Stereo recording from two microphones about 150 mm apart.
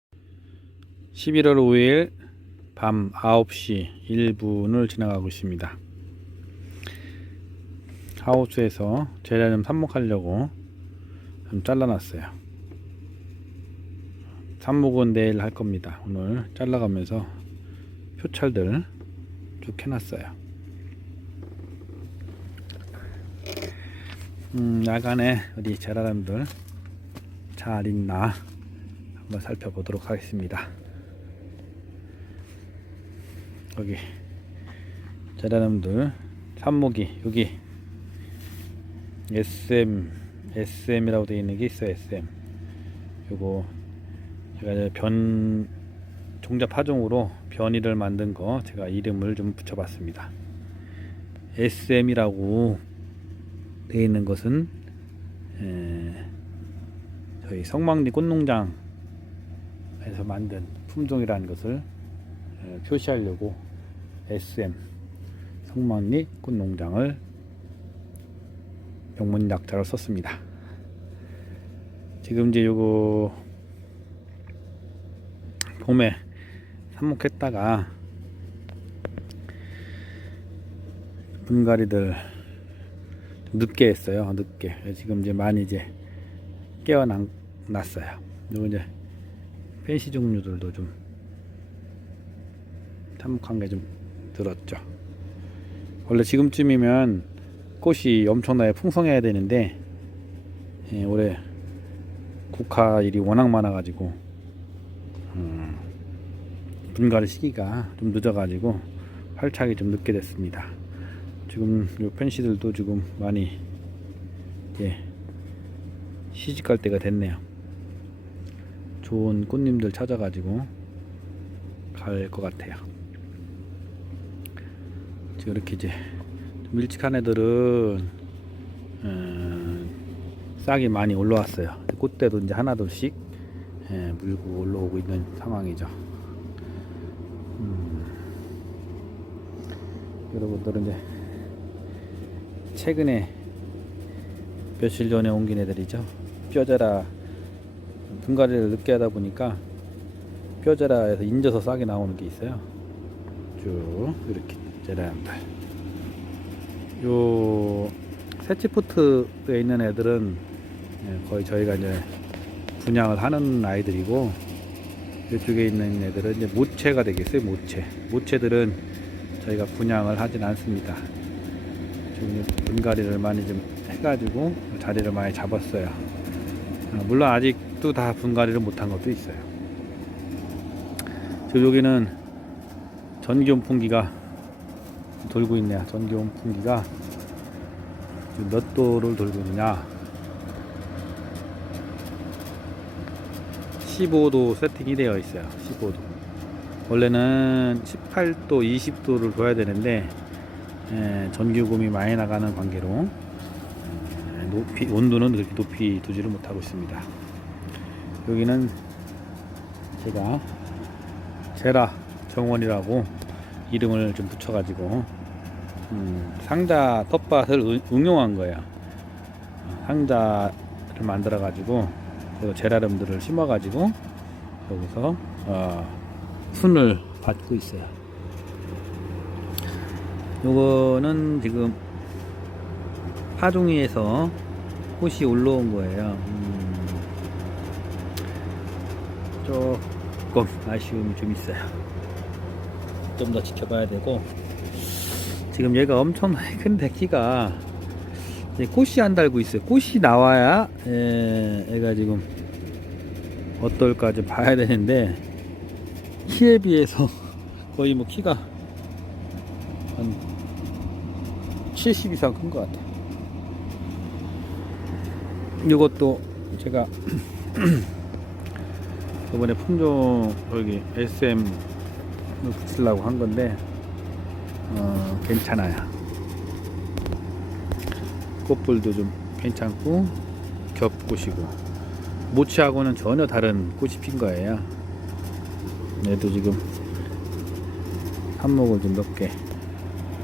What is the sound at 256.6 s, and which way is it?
A man's voice, 40° left (ahead or behind).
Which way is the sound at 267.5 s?
Centre (ahead or behind).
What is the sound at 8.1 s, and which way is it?
Speech, centre (ahead or behind).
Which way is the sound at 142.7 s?
Centre (ahead or behind).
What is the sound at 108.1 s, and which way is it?
A man's voice, 10° left (ahead or behind).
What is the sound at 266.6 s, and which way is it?
Speech, 40° right (ahead or behind).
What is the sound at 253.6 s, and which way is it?
Speech, 10° left (ahead or behind).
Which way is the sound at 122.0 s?
5° left (ahead or behind).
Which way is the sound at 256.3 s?
25° left (ahead or behind).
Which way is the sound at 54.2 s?
5° right (ahead or behind).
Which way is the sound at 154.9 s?
5° right (ahead or behind).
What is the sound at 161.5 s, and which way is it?
Speech, 5° right (ahead or behind).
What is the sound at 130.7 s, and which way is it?
Speech, 5° left (ahead or behind).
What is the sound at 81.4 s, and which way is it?
Speech, 15° left (ahead or behind).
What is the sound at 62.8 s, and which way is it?
Speech, 30° left (ahead or behind).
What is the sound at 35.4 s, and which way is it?
A man's voice, centre (ahead or behind).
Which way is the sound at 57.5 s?
Centre (ahead or behind).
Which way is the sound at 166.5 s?
5° left (ahead or behind).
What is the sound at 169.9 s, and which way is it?
Speech, centre (ahead or behind).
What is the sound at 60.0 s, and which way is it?
Speech, 10° left (ahead or behind).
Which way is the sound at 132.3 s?
15° right (ahead or behind).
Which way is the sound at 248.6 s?
Centre (ahead or behind).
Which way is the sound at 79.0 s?
Centre (ahead or behind).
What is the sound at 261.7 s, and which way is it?
Speech, 25° left (ahead or behind).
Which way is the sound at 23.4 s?
20° left (ahead or behind).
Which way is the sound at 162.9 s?
5° right (ahead or behind).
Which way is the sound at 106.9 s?
10° left (ahead or behind).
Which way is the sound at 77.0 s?
5° left (ahead or behind).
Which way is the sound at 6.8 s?
Centre (ahead or behind).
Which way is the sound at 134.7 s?
5° left (ahead or behind).